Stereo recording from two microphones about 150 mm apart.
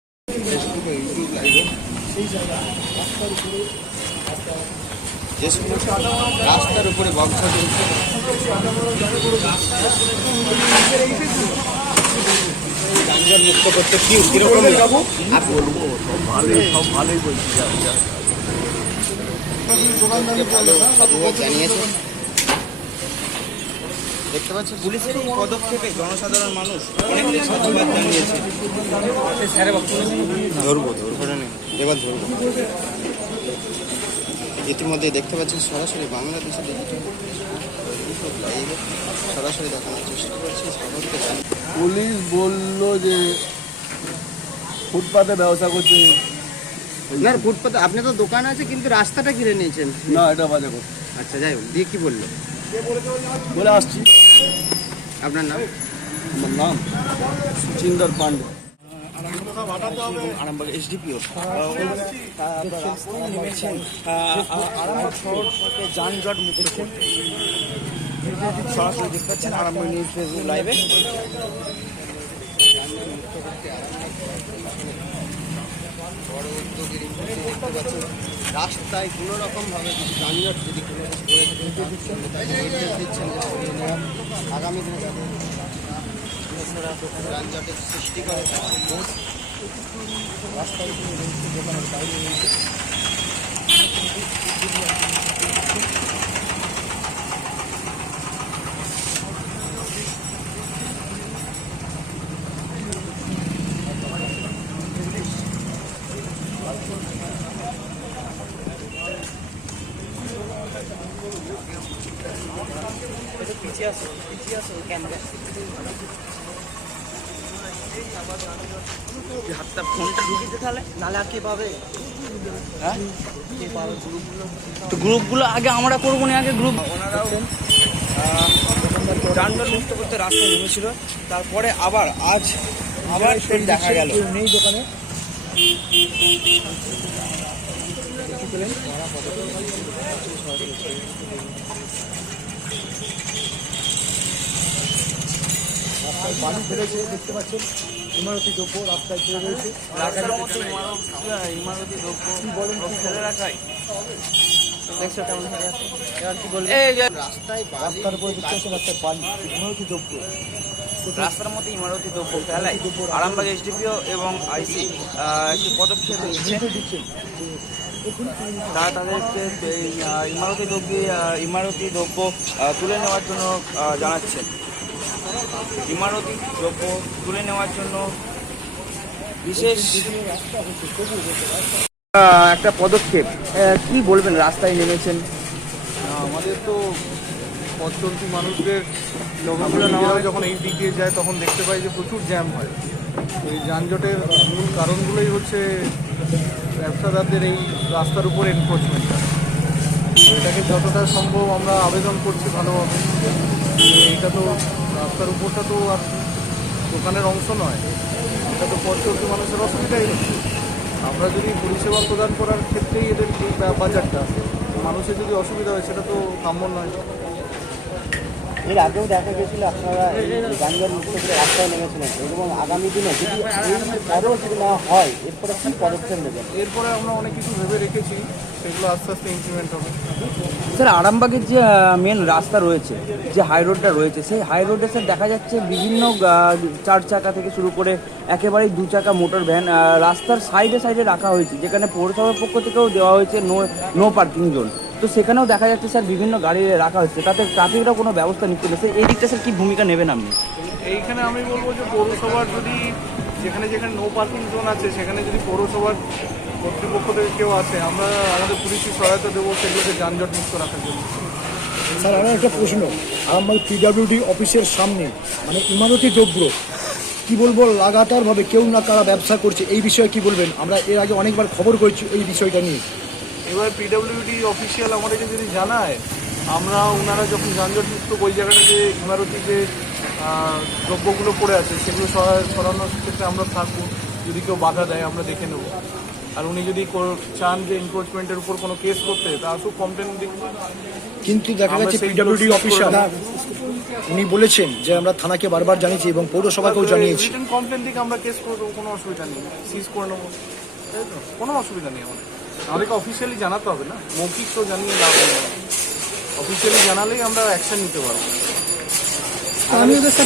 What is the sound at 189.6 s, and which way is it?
Speech, 15° left (ahead or behind).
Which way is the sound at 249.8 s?
45° right (ahead or behind).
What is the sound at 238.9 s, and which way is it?
Speech, 30° right (ahead or behind).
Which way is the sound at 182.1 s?
20° right (ahead or behind).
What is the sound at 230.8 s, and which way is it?
Speech, 30° right (ahead or behind).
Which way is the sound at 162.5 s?
15° left (ahead or behind).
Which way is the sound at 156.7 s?
20° left (ahead or behind).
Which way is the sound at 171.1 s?
25° left (ahead or behind).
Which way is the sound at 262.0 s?
65° left (ahead or behind).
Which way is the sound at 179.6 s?
35° left (ahead or behind).